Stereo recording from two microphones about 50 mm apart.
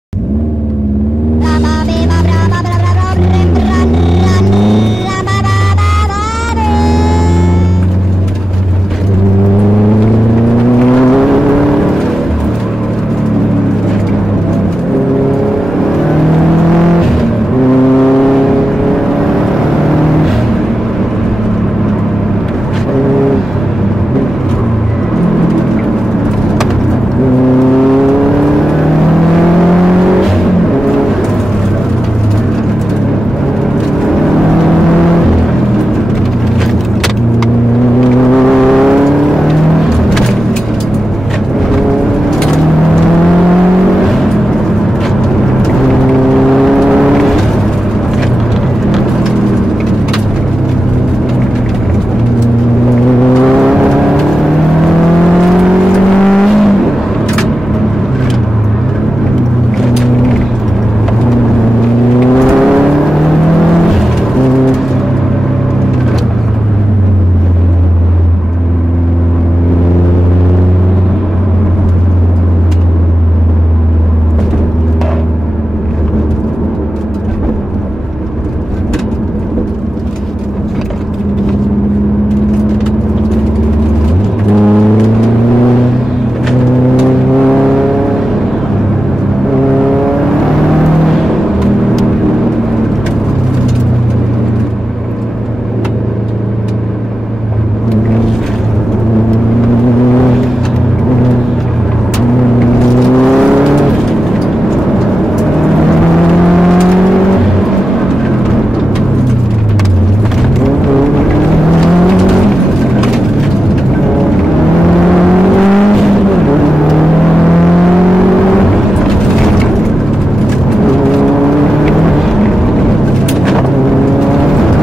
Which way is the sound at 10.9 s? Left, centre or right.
Centre.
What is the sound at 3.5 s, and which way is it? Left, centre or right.
Vehicle, centre.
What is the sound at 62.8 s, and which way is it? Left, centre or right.
Vehicle, centre.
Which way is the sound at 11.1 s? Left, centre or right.
Centre.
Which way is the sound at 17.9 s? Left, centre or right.
Centre.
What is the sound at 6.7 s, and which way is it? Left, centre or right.
Vehicle, centre.